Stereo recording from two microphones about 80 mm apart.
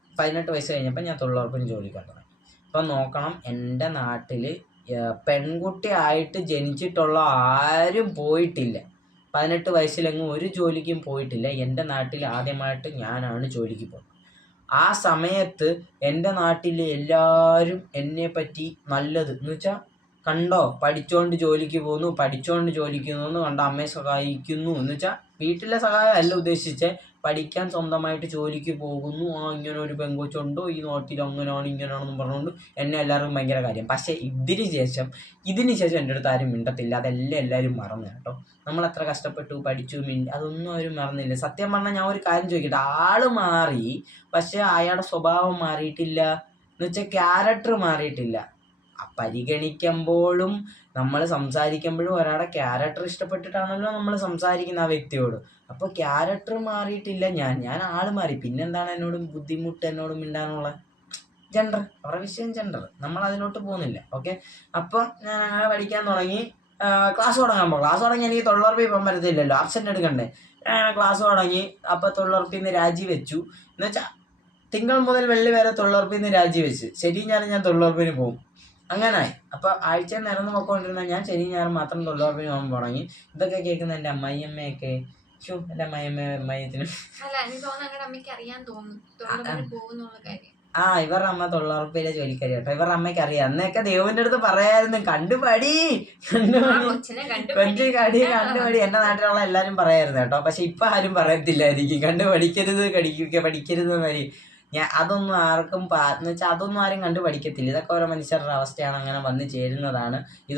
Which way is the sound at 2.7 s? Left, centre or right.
Left.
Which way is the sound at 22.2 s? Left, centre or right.
Left.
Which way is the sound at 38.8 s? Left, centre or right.
Left.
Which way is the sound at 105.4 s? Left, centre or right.
Left.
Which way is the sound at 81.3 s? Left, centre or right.
Left.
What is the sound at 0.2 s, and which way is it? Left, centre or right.
Speech, left.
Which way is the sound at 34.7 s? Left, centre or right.
Left.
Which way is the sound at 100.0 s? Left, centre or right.
Left.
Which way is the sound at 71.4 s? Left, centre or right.
Left.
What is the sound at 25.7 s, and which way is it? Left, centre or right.
Speech, left.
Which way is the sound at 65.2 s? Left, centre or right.
Left.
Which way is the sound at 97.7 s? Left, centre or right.
Left.